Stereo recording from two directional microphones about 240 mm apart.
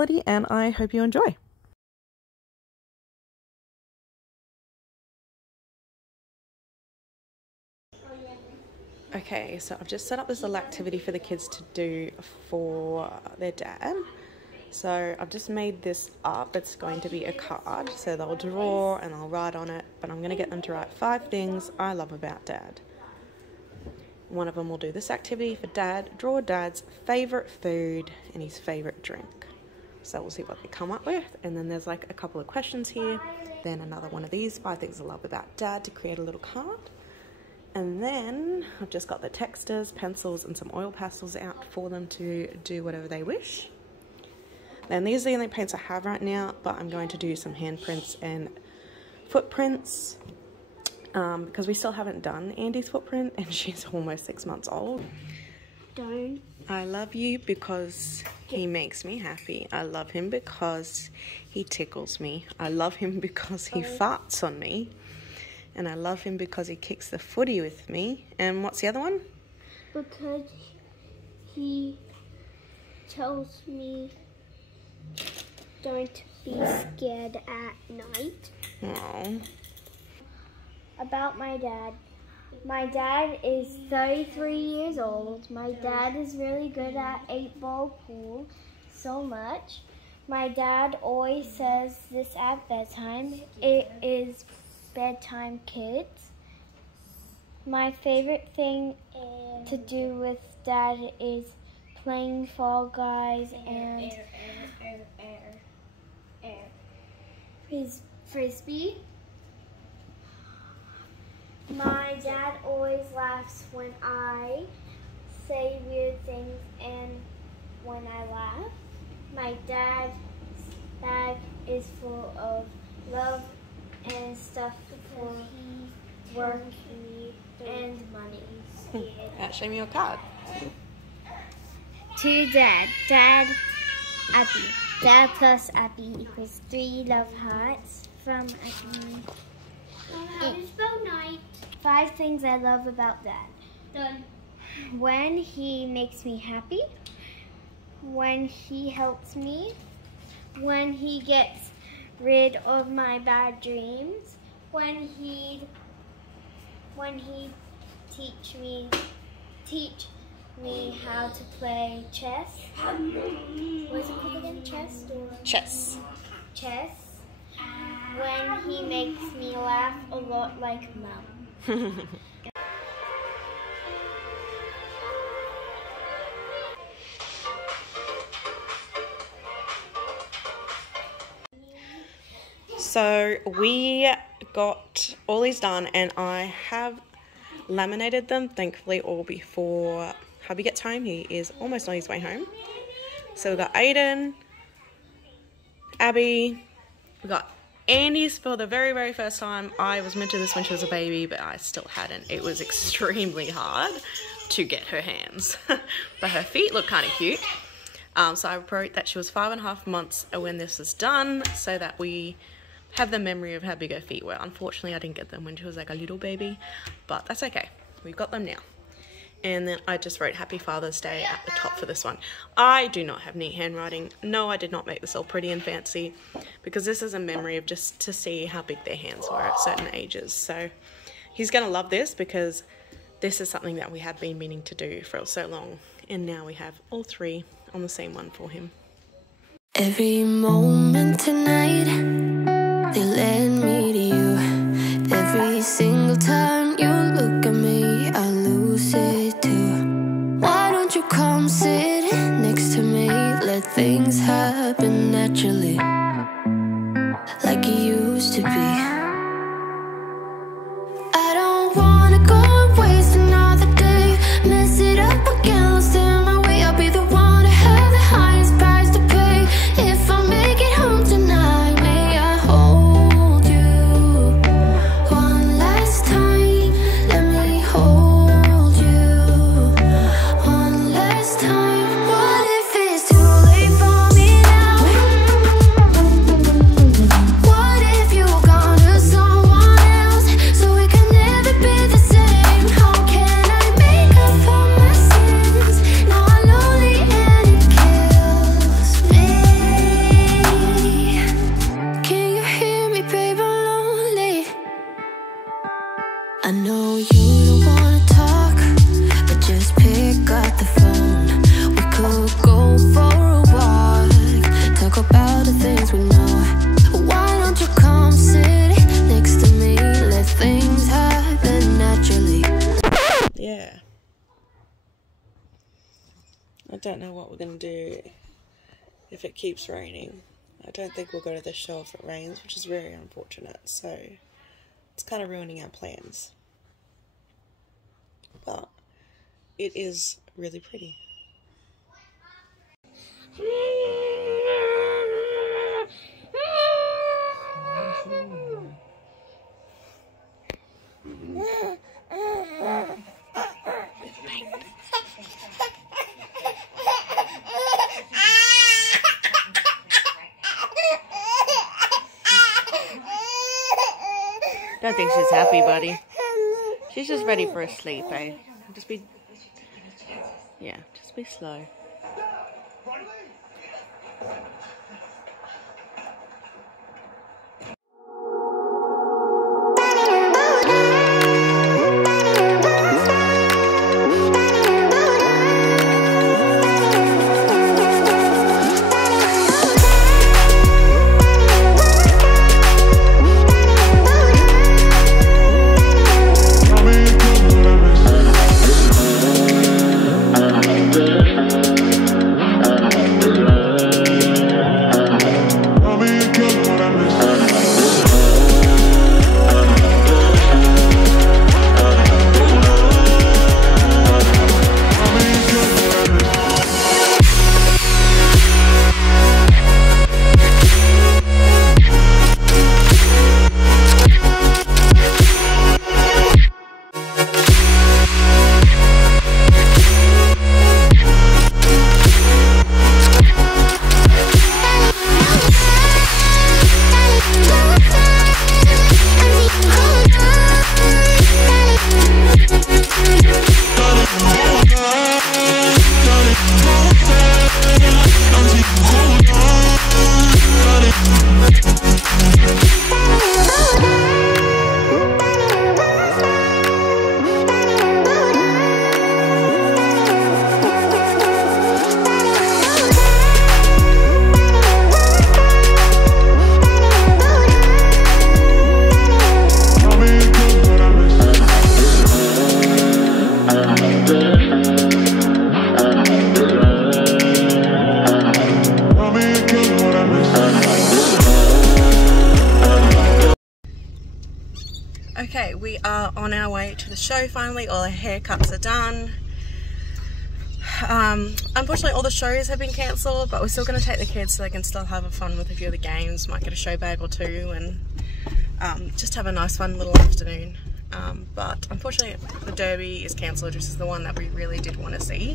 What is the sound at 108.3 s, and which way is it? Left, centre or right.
A child's voice, right.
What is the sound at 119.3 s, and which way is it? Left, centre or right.
A woman's voice, right.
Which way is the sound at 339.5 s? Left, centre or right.
Left.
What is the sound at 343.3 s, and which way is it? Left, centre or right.
Speech, centre.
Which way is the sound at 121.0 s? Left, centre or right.
Right.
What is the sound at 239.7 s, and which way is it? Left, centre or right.
Music, centre.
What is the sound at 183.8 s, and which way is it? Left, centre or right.
Speech, centre.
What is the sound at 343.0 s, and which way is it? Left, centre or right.
Music, centre.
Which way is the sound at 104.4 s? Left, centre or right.
Right.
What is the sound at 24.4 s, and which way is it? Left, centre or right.
Speech, centre.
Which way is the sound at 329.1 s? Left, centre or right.
Left.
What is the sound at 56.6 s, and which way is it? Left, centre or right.
Speech, centre.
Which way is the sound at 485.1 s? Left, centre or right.
Centre.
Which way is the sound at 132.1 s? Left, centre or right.
Right.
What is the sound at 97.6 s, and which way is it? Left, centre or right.
A woman's voice, right.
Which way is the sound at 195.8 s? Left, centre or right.
Centre.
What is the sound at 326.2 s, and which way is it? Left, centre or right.
Speech, left.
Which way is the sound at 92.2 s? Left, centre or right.
Right.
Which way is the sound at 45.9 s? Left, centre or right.
Centre.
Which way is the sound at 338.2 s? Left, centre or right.
Left.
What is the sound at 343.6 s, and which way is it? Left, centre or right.
Speech, right.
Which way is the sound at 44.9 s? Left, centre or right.
Centre.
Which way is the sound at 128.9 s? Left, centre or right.
Right.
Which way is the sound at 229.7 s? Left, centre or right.
Centre.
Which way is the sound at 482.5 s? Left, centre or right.
Centre.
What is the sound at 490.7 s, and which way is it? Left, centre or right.
A woman's voice, centre.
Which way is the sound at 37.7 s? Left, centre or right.
Centre.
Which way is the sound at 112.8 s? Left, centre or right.
Centre.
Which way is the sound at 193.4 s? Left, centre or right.
Centre.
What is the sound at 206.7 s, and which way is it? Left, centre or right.
A woman's voice, centre.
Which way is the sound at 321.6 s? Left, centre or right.
Centre.